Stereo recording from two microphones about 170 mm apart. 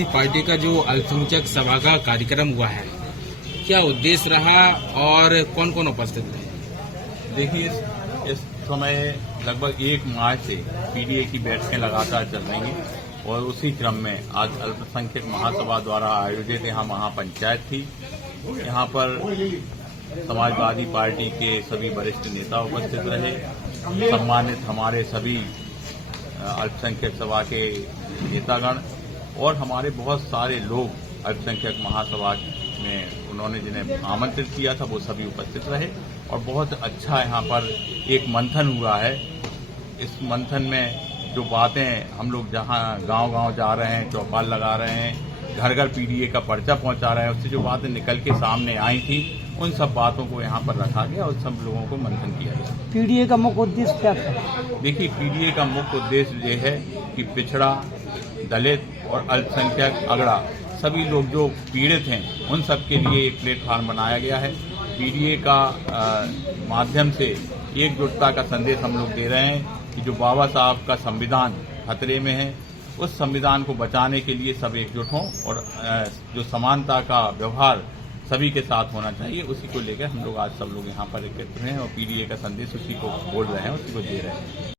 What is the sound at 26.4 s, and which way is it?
Speech, 20° right (ahead or behind).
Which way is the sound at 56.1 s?
20° right (ahead or behind).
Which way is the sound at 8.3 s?
25° right (ahead or behind).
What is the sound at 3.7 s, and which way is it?
A man's voice, 65° right (ahead or behind).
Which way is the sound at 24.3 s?
25° right (ahead or behind).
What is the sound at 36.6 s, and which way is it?
A man's voice, 20° right (ahead or behind).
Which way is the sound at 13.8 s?
25° right (ahead or behind).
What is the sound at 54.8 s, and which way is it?
A man's voice, 20° right (ahead or behind).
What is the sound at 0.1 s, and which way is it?
Speech, 90° right.